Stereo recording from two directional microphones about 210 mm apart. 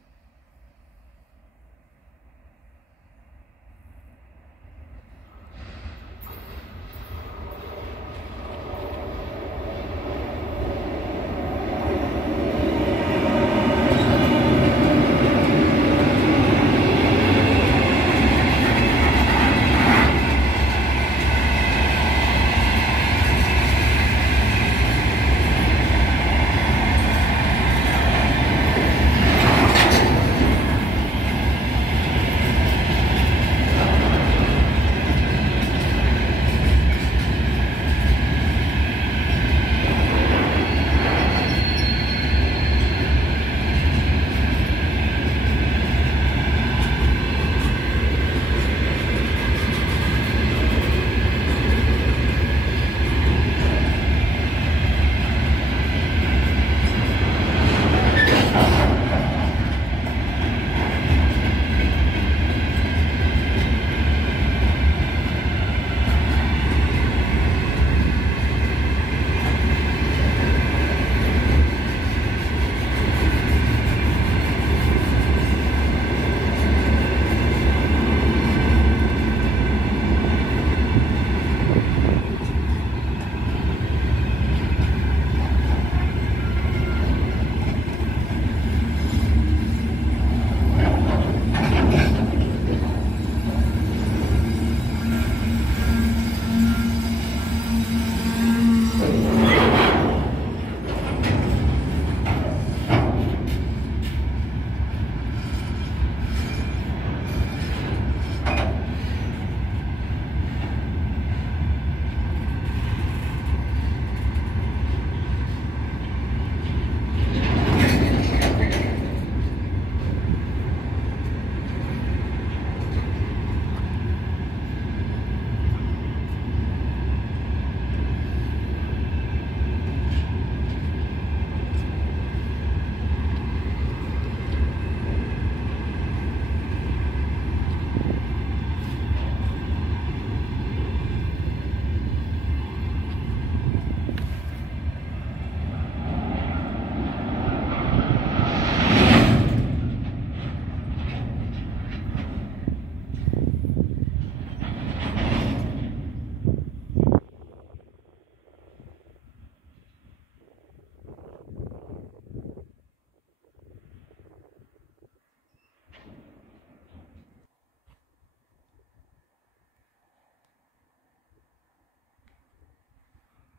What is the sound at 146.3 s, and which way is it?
Vehicle, 20° right (ahead or behind).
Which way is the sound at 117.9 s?
50° left (ahead or behind).